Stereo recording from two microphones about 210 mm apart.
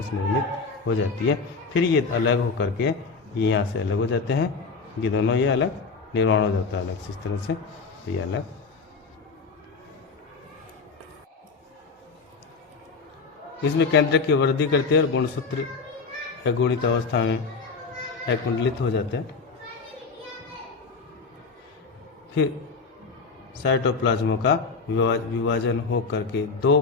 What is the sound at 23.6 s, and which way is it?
A man's voice, 60° left (ahead or behind).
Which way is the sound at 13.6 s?
60° left (ahead or behind).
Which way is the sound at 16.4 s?
60° left (ahead or behind).